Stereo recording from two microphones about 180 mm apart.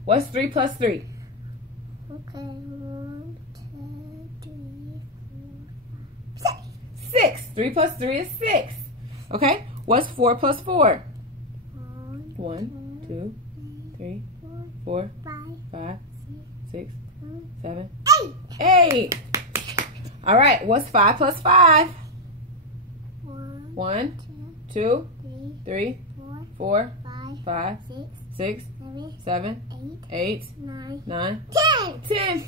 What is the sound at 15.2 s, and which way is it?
Child singing, 20° right (ahead or behind).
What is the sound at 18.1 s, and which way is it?
Babbling, 20° right (ahead or behind).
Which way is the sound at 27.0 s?
25° right (ahead or behind).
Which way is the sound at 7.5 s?
40° right (ahead or behind).